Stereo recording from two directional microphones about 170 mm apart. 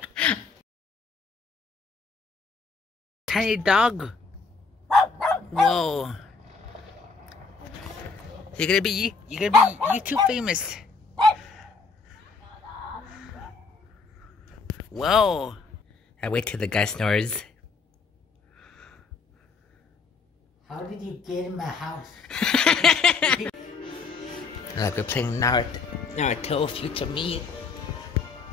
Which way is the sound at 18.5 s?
5° left (ahead or behind).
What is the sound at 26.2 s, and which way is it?
Speech, 40° left (ahead or behind).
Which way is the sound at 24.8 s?
15° left (ahead or behind).